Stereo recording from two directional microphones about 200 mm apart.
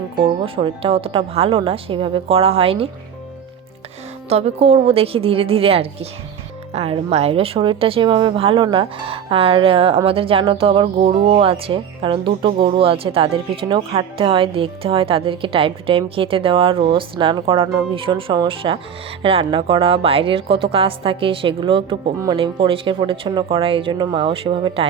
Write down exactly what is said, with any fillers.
করব, শরীরটা অতটা ভালো না, সেভাবে করা হয়নি, তবে করব দেখি ধীরে ধীরে আর কি। আর মায়েরও শরীরটা সেভাবে ভালো না, আর আমাদের জানো তো আবার গরুও আছে, কারণ দুটো গরু আছে, তাদের পিছনেও খাটতে হয়, দেখতে হয়, তাদেরকে টাইম টু টাইম খেতে দেওয়া, রোজ স্নান করানো, ভীষণ সমস্যা, রান্না করা, বাইরের কত কাজ থাকে সেগুলো একটু মানে পরিষ্কার পরিচ্ছন্ন করা, এই জন্য মাও সেভাবে টাইম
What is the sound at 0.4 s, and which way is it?
Speech, 25° right (ahead or behind).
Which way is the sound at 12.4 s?
30° right (ahead or behind).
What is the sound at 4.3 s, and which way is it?
Speech, 30° right (ahead or behind).